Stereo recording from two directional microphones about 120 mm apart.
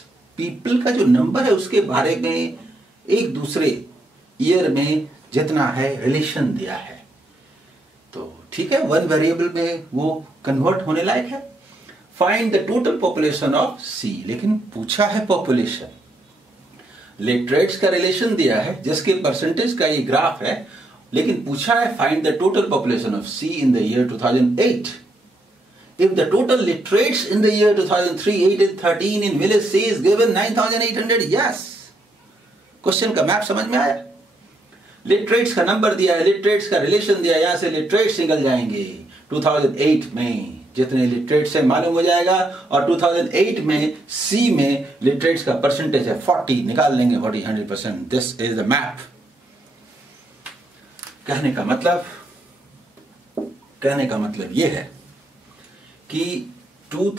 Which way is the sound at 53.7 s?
15° right (ahead or behind).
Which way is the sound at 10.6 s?
10° right (ahead or behind).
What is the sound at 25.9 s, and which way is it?
Speech, 5° right (ahead or behind).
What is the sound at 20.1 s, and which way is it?
Speech, 10° right (ahead or behind).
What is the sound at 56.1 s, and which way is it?
Speech, 10° right (ahead or behind).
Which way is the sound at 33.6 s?
15° right (ahead or behind).